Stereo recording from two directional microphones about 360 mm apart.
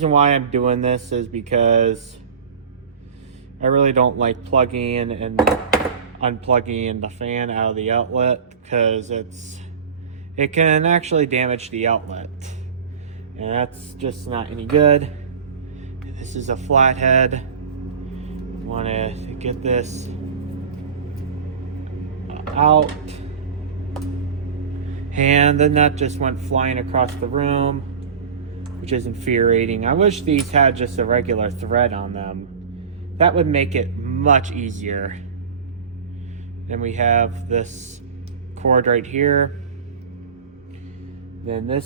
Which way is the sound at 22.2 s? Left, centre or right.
Centre.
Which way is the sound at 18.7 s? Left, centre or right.
Centre.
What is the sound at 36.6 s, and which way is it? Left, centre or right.
Speech, centre.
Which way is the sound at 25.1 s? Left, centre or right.
Centre.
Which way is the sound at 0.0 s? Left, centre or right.
Centre.